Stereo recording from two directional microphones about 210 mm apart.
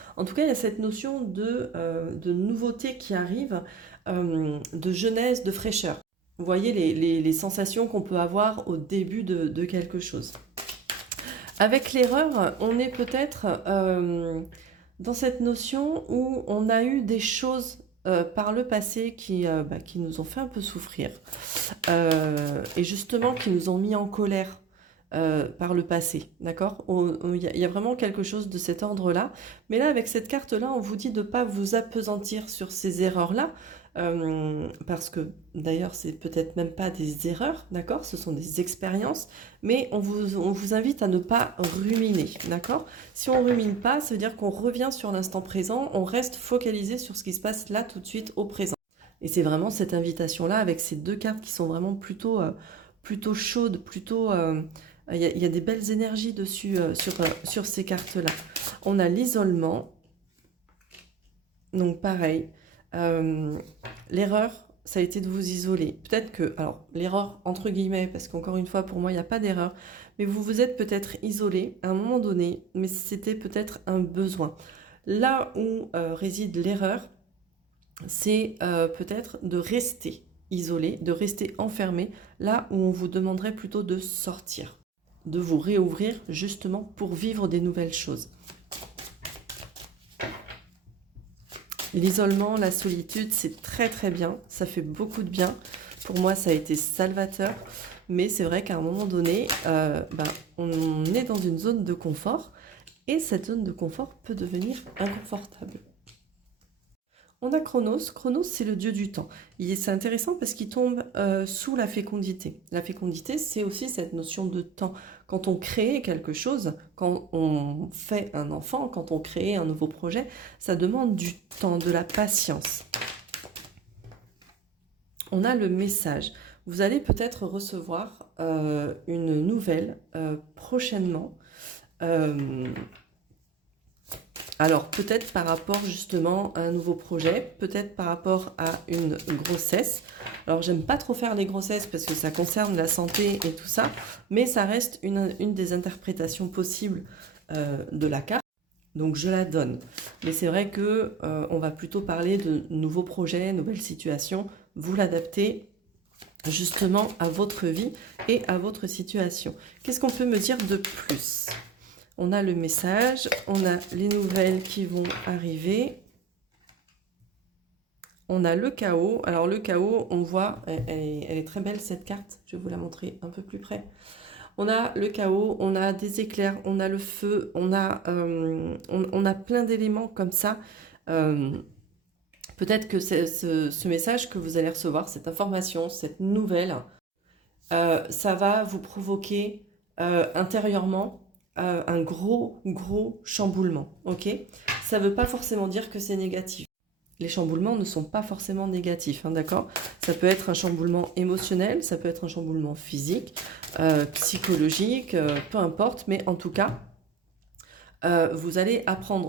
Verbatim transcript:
En tout cas, il y a cette notion de, euh, de nouveauté qui arrive, euh, de jeunesse, de fraîcheur. Vous voyez les, les, les sensations qu'on peut avoir au début de, de quelque chose. Avec l'erreur, on est peut-être euh, dans cette notion où on a eu des choses euh, par le passé qui, euh, bah, qui nous ont fait un peu souffrir. Euh, et justement, qui nous ont mis en colère. Euh, par le passé, d'accord? Il y, y a vraiment quelque chose de cet ordre-là. Mais là, avec cette carte-là, on vous dit de ne pas vous appesantir sur ces erreurs-là, euh, parce que, d'ailleurs, c'est peut-être même pas des erreurs, d'accord? Ce sont des expériences, mais on vous, on vous invite à ne pas ruminer, d'accord? Si on ne rumine pas, ça veut dire qu'on revient sur l'instant présent, on reste focalisé sur ce qui se passe là, tout de suite, au présent. Et c'est vraiment cette invitation-là, avec ces deux cartes qui sont vraiment plutôt, euh, plutôt chaudes, plutôt... Euh, Il y, a, il y a des belles énergies dessus, euh, sur, euh, sur ces cartes-là. On a l'isolement. Donc, pareil. Euh, l'erreur, ça a été de vous isoler. Peut-être que... Alors, l'erreur, entre guillemets, parce qu'encore une fois, pour moi, il n'y a pas d'erreur. Mais vous vous êtes peut-être isolé à un moment donné, mais c'était peut-être un besoin. Là où euh, réside l'erreur, c'est euh, peut-être de rester isolé, de rester enfermé, là où on vous demanderait plutôt de sortir. De vous réouvrir justement pour vivre des nouvelles choses. L'isolement, la solitude, c'est très très bien, ça fait beaucoup de bien. Pour moi, ça a été salvateur, mais c'est vrai qu'à un moment donné, euh, bah, on est dans une zone de confort et cette zone de confort peut devenir inconfortable. On a Chronos. Chronos, c'est le dieu du temps. C'est intéressant parce qu'il tombe euh, sous la fécondité. La fécondité, c'est aussi cette notion de temps. Quand on crée quelque chose, quand on fait un enfant, quand on crée un nouveau projet, ça demande du temps, de la patience. On a le message. Vous allez peut-être recevoir euh, une nouvelle euh, prochainement. Euh, Alors, peut-être par rapport justement à un nouveau projet, peut-être par rapport à une grossesse. Alors, j'aime pas trop faire les grossesses parce que ça concerne la santé et tout ça, mais ça reste une, une des interprétations possibles euh, de la carte. Donc, je la donne. Mais c'est vrai que euh, on va plutôt parler de nouveaux projets, nouvelles situations. Vous l'adaptez justement à votre vie et à votre situation. Qu'est-ce qu'on peut me dire de plus ? On a le message, on a les nouvelles qui vont arriver. On a le chaos. Alors le chaos, on voit, elle est, elle est très belle cette carte. Je vais vous la montrer un peu plus près. On a le chaos, on a des éclairs, on a le feu, on a, euh, on, on a plein d'éléments comme ça. Euh, Peut-être que c'est ce, ce message que vous allez recevoir, cette information, cette nouvelle, euh, ça va vous provoquer euh, intérieurement Euh, un gros, gros chamboulement, ok? Ça ne veut pas forcément dire que c'est négatif. Les chamboulements ne sont pas forcément négatifs, hein, d'accord? Ça peut être un chamboulement émotionnel, ça peut être un chamboulement physique, euh, psychologique, euh, peu importe, mais en tout cas, euh, vous allez apprendre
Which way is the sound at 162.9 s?
45° right (ahead or behind).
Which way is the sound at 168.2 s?
45° right (ahead or behind).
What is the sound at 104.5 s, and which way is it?
Speech, 25° right (ahead or behind).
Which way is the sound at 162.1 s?
45° right (ahead or behind).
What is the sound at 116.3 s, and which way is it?
Speech, 40° right (ahead or behind).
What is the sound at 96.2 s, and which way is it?
Speech, 35° right (ahead or behind).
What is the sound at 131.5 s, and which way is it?
Gasp, 40° right (ahead or behind).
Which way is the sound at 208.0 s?
40° right (ahead or behind).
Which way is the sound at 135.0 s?
45° right (ahead or behind).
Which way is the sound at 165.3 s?
40° right (ahead or behind).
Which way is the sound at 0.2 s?
40° right (ahead or behind).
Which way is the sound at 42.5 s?
40° right (ahead or behind).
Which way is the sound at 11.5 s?
40° right (ahead or behind).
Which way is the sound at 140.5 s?
40° right (ahead or behind).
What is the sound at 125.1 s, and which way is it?
Speech, 45° right (ahead or behind).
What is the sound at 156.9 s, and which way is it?
A man's voice, 45° right (ahead or behind).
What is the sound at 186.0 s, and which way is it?
Speech, 25° right (ahead or behind).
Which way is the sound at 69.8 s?
40° right (ahead or behind).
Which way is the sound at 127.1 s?
30° right (ahead or behind).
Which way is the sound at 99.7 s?
40° right (ahead or behind).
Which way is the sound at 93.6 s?
40° right (ahead or behind).